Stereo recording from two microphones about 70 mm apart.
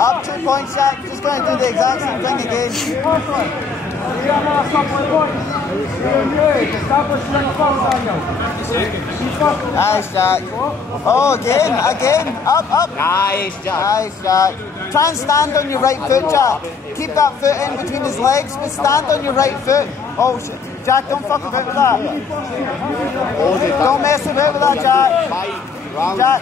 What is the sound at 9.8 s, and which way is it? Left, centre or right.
Speech, left.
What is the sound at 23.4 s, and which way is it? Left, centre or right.
Speech, left.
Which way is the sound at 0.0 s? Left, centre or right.
Left.